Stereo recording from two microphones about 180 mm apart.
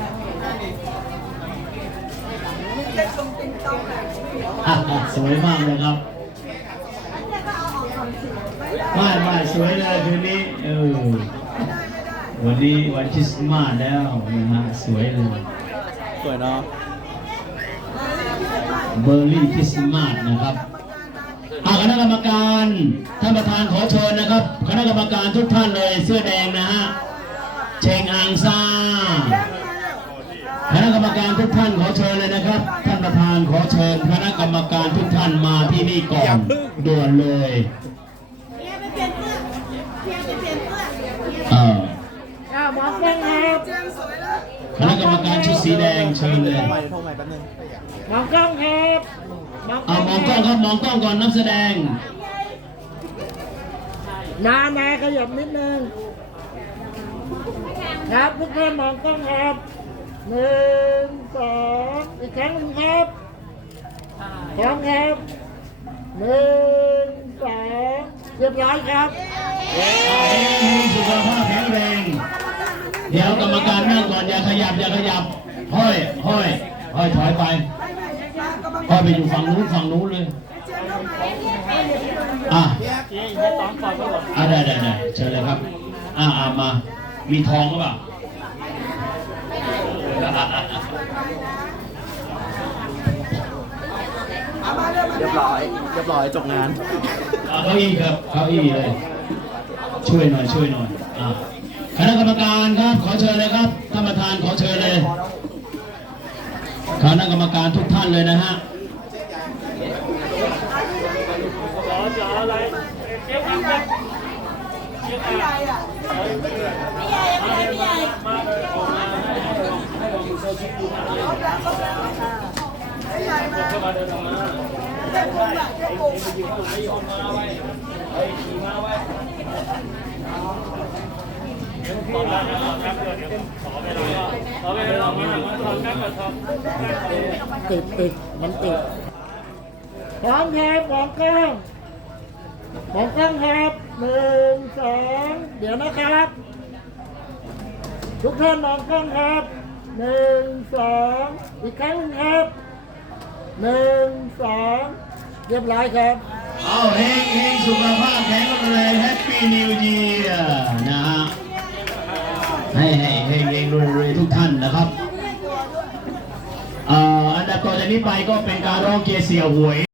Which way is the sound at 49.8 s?
5° right (ahead or behind).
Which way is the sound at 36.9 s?
5° right (ahead or behind).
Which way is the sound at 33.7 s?
5° right (ahead or behind).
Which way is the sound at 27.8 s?
5° right (ahead or behind).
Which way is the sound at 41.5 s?
5° right (ahead or behind).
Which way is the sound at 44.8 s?
5° right (ahead or behind).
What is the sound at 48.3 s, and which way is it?
Speech, 65° left (ahead or behind).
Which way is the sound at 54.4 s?
65° left (ahead or behind).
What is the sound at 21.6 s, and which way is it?
A man's voice, 5° right (ahead or behind).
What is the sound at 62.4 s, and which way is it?
Speech, 55° left (ahead or behind).